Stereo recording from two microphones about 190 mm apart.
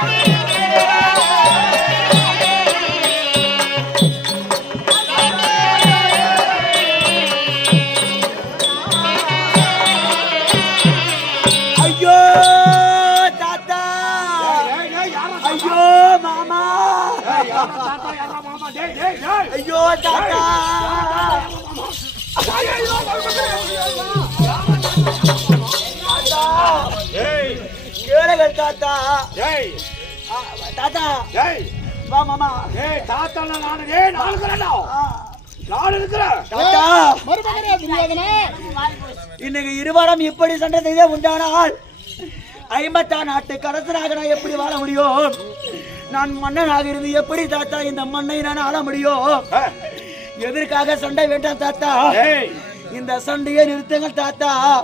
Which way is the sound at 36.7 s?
5° left (ahead or behind).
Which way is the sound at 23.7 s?
20° right (ahead or behind).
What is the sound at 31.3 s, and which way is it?
Speech, 15° left (ahead or behind).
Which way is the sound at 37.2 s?
30° left (ahead or behind).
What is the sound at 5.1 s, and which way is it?
Music, centre (ahead or behind).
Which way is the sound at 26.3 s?
Centre (ahead or behind).